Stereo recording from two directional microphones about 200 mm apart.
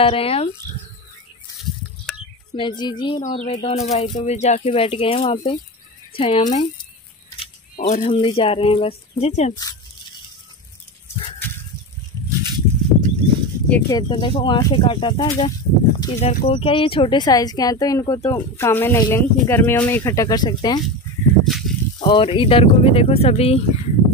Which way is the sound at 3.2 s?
40° left (ahead or behind).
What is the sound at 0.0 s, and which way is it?
Speech, 30° left (ahead or behind).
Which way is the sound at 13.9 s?
25° left (ahead or behind).